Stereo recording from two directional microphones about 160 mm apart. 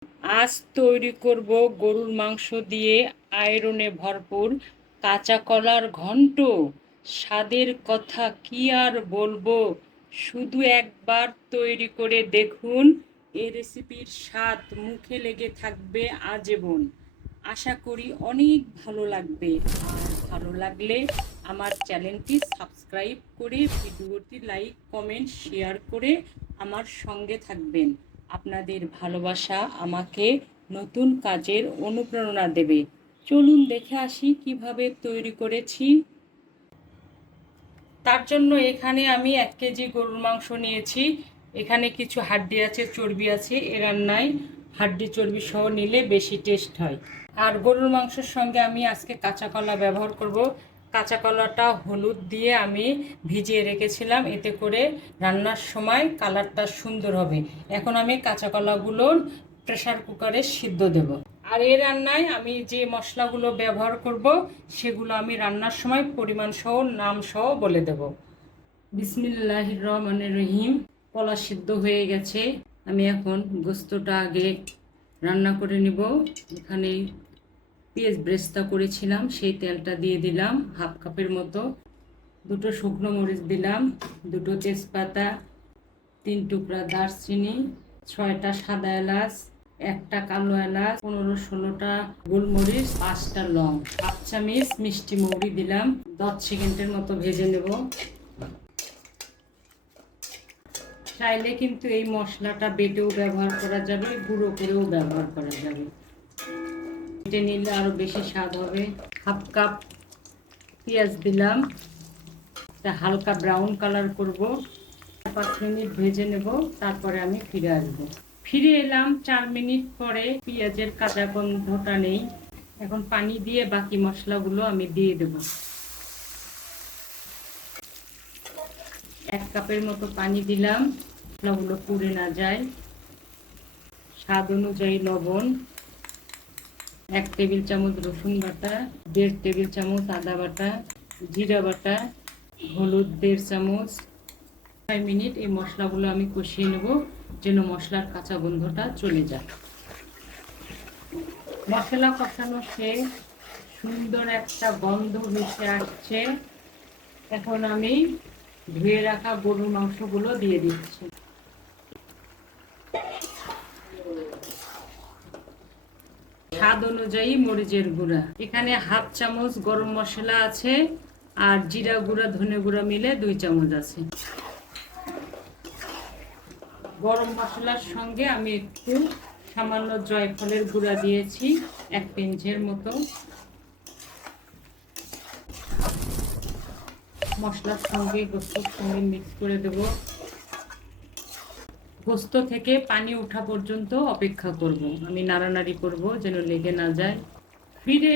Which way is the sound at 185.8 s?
Centre (ahead or behind).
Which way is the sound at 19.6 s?
Centre (ahead or behind).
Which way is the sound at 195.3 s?
65° left (ahead or behind).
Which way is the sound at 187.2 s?
Centre (ahead or behind).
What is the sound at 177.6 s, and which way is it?
Speech, 60° left (ahead or behind).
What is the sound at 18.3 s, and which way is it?
Speech, 35° right (ahead or behind).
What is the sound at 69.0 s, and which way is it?
Speech, 60° left (ahead or behind).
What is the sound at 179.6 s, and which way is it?
Speech, 55° left (ahead or behind).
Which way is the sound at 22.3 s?
Centre (ahead or behind).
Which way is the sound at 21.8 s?
Centre (ahead or behind).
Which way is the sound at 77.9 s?
70° left (ahead or behind).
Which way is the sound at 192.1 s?
60° left (ahead or behind).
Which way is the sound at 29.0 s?
40° right (ahead or behind).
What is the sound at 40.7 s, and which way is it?
A woman's voice, 45° left (ahead or behind).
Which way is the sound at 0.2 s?
30° right (ahead or behind).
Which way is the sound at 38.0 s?
45° left (ahead or behind).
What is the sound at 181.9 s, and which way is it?
Speech, 60° left (ahead or behind).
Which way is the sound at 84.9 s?
60° left (ahead or behind).